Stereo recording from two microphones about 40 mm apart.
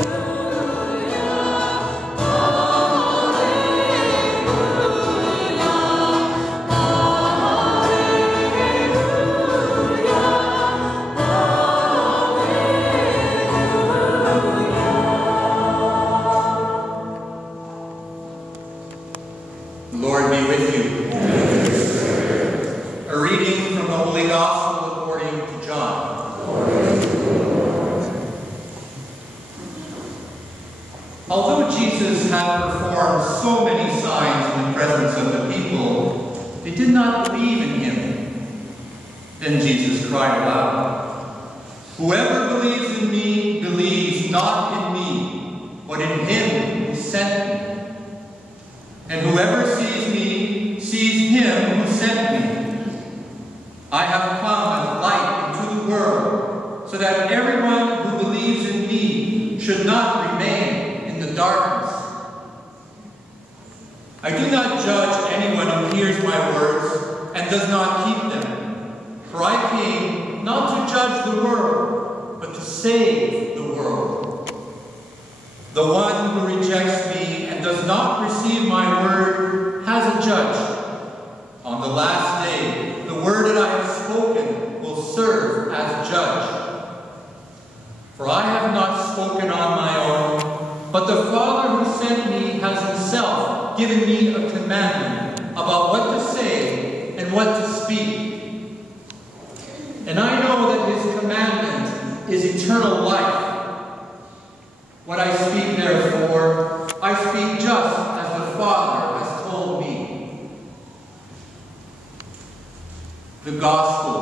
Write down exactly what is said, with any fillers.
Although Jesus had performed so many signs in the presence of the people, they did not believe in him. Then Jesus cried aloud, "Whoever believes in me believes not in me, but in him who sent me. And whoever sees me sees him who sent me. I have come as light into the world, so that everyone who believes in me should not remain in the darkness. I do not judge anyone who hears my words and does not keep them. For I came not to judge the world, but to save the world. The one who rejects me and does not receive my word has a judge. On the last day, the word that I have spoken will serve as judge. For I have not spoken on my own, but the Father who sent me has himself given me a commandment about what to say and what to speak. And I know that his commandment is eternal life. What I speak, therefore, I speak just as the Father has told me." The Gospel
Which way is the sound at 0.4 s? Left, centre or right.
Left.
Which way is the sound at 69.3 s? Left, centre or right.
Right.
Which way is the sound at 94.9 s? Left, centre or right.
Centre.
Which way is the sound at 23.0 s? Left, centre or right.
Right.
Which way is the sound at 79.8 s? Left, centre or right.
Centre.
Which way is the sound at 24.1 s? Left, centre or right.
Right.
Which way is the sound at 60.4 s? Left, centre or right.
Right.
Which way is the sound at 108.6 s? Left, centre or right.
Right.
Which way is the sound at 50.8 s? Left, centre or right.
Right.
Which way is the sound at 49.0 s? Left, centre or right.
Right.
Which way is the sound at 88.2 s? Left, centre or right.
Centre.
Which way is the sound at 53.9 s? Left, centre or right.
Right.